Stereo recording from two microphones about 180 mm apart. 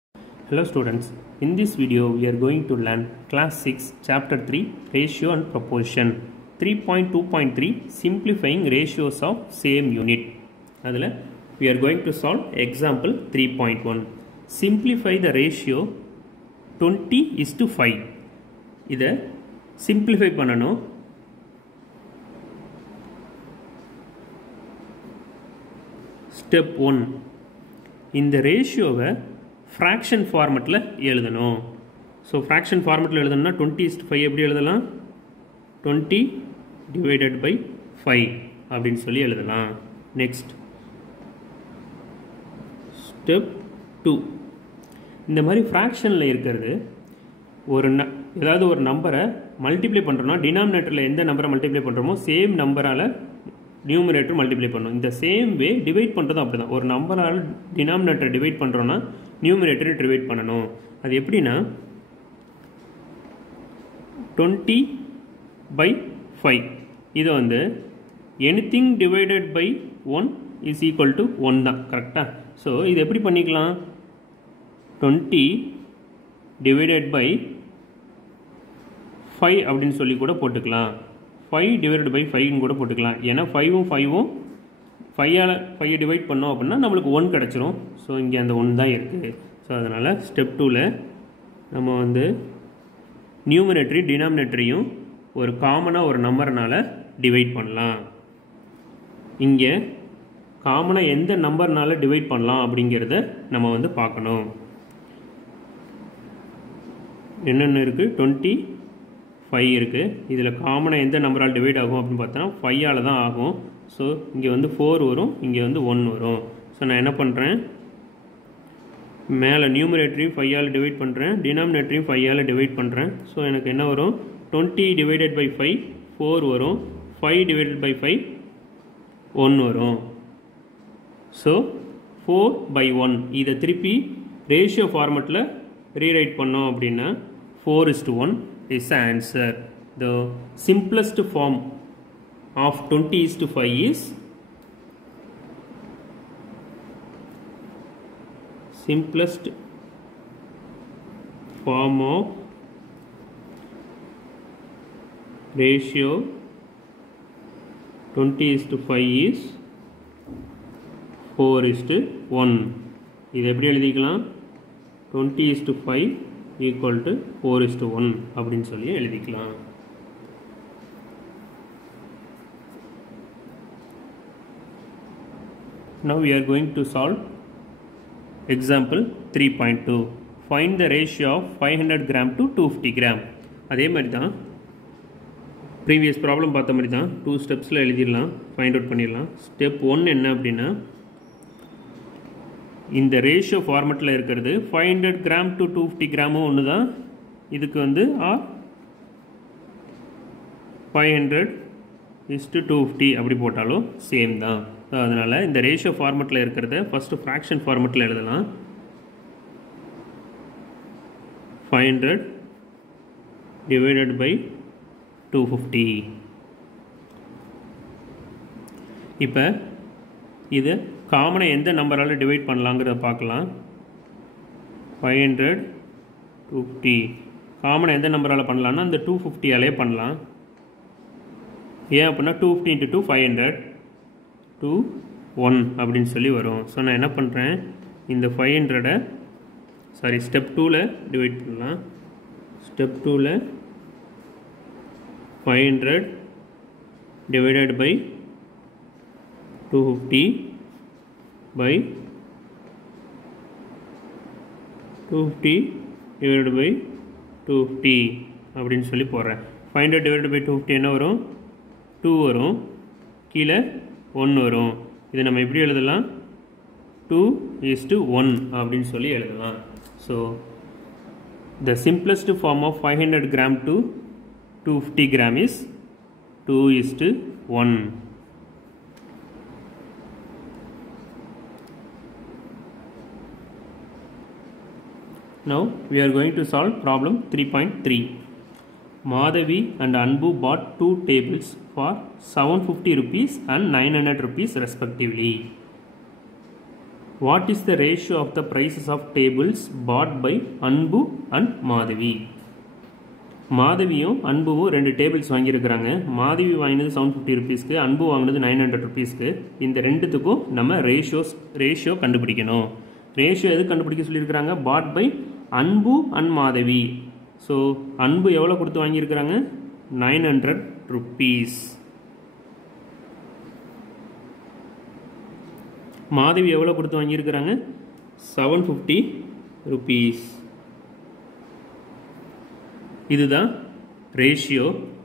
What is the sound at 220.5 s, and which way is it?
Speech, 45° left (ahead or behind).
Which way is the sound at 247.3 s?
45° left (ahead or behind).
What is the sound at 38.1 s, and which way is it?
A man's voice, 65° left (ahead or behind).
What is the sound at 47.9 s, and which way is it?
A man's voice, 40° left (ahead or behind).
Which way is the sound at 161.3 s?
30° left (ahead or behind).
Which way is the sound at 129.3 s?
45° left (ahead or behind).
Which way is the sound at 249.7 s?
45° left (ahead or behind).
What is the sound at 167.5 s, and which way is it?
Speech, 30° left (ahead or behind).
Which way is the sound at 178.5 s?
50° left (ahead or behind).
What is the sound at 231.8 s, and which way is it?
A man's voice, 40° left (ahead or behind).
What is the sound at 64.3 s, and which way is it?
A man's voice, 45° left (ahead or behind).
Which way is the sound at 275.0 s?
40° left (ahead or behind).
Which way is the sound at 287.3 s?
35° left (ahead or behind).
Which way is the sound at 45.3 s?
35° left (ahead or behind).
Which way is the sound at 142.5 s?
50° left (ahead or behind).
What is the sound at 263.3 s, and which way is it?
A man's voice, 45° left (ahead or behind).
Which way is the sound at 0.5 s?
35° left (ahead or behind).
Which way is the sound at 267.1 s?
45° left (ahead or behind).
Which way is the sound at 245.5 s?
45° left (ahead or behind).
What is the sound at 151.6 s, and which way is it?
Speech, 35° left (ahead or behind).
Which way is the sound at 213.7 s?
45° left (ahead or behind).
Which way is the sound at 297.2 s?
30° left (ahead or behind).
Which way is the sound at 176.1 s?
40° left (ahead or behind).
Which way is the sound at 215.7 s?
40° left (ahead or behind).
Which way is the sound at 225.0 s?
45° left (ahead or behind).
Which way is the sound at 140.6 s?
30° left (ahead or behind).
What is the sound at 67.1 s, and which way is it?
A man's voice, 40° left (ahead or behind).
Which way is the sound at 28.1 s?
50° left (ahead or behind).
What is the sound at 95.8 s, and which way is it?
A man's voice, 60° left (ahead or behind).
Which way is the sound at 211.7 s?
50° left (ahead or behind).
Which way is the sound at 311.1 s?
40° left (ahead or behind).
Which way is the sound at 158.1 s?
35° left (ahead or behind).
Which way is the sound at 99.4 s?
45° left (ahead or behind).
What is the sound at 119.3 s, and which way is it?
Speech, 45° left (ahead or behind).